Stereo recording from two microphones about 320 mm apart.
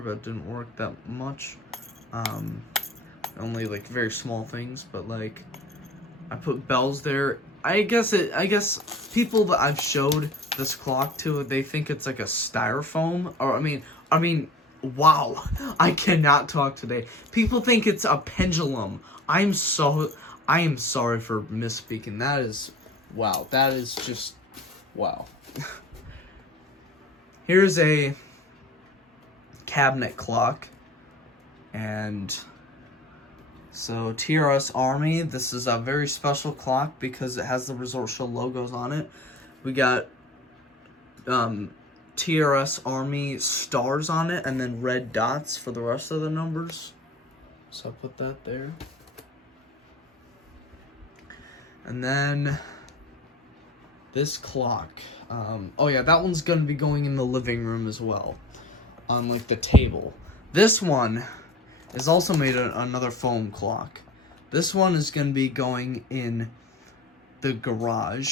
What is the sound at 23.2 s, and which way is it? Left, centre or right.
Speech, centre.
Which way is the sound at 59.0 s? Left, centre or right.
Left.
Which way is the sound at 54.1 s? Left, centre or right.
Centre.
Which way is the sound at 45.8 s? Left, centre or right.
Centre.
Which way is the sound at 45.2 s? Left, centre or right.
Right.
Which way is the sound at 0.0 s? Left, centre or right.
Centre.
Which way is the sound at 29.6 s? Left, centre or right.
Centre.